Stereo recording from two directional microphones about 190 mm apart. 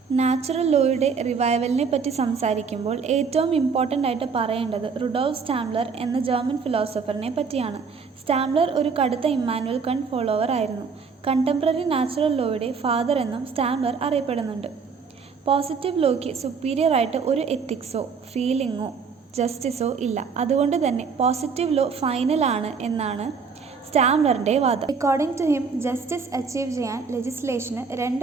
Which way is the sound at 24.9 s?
15° right (ahead or behind).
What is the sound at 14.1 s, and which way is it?
A woman's voice, 30° right (ahead or behind).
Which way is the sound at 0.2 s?
35° right (ahead or behind).